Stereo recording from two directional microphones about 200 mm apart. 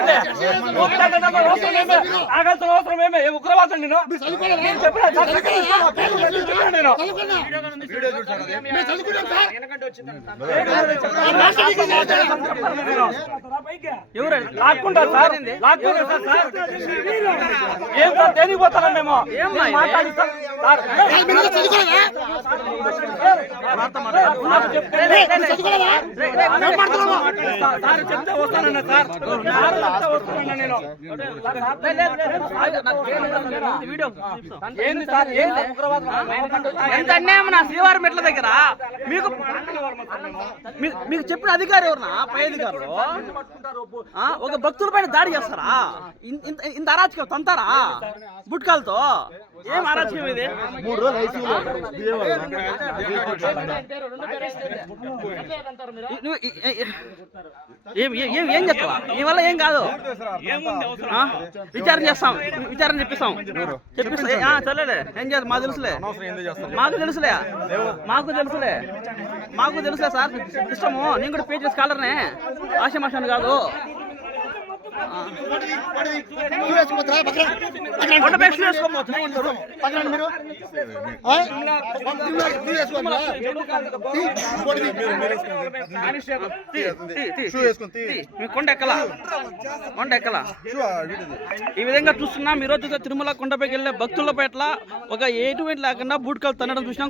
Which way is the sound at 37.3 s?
10° right (ahead or behind).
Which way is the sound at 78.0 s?
40° left (ahead or behind).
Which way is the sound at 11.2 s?
35° left (ahead or behind).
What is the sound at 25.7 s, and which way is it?
Speech, 30° left (ahead or behind).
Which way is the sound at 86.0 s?
60° left (ahead or behind).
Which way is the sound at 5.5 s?
35° left (ahead or behind).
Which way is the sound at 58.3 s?
5° right (ahead or behind).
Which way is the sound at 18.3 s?
5° left (ahead or behind).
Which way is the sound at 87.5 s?
45° left (ahead or behind).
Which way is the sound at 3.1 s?
55° left (ahead or behind).